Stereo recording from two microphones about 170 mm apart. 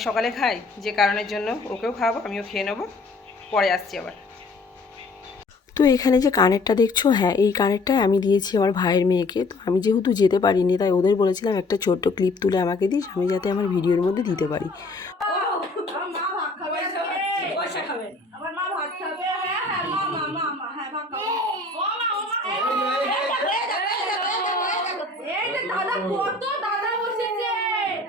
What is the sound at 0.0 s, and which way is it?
Speech, centre (ahead or behind).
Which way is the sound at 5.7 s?
20° left (ahead or behind).